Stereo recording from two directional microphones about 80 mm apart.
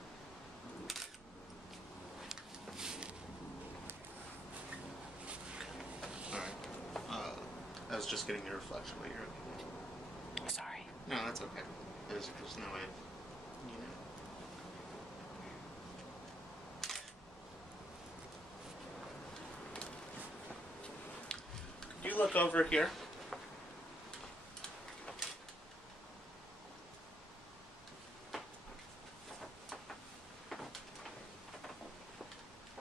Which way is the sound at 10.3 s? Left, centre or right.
Centre.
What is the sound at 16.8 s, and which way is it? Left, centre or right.
Camera, centre.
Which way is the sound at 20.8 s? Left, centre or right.
Centre.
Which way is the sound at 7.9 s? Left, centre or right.
Centre.